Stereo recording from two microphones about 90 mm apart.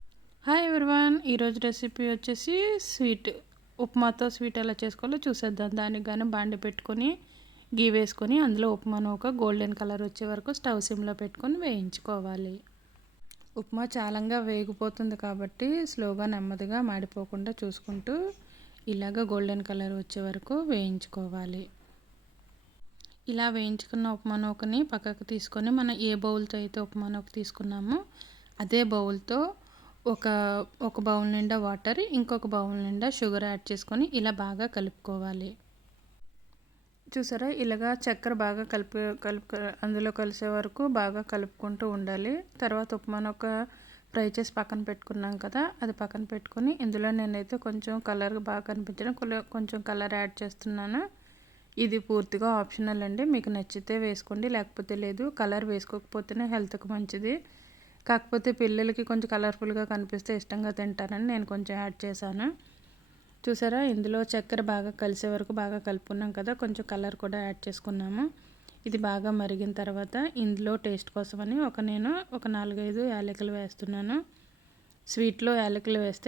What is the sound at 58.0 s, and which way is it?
A woman's voice, 40° right (ahead or behind).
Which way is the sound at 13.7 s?
40° right (ahead or behind).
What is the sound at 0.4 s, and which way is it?
Speech, 60° right (ahead or behind).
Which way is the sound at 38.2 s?
40° right (ahead or behind).